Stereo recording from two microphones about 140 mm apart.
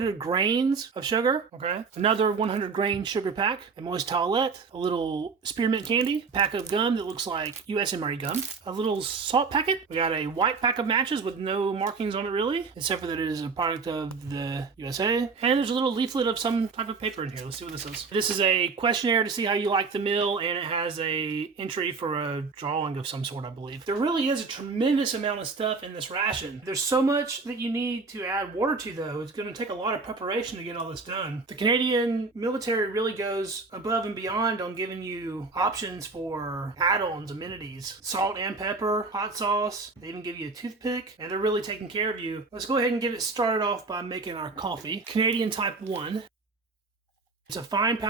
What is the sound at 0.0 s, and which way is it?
Speech, 30° right (ahead or behind).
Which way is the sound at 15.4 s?
45° right (ahead or behind).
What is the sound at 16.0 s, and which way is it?
Speech, 30° right (ahead or behind).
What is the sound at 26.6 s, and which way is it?
Speech, 20° right (ahead or behind).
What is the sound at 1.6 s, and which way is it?
Speech, 45° right (ahead or behind).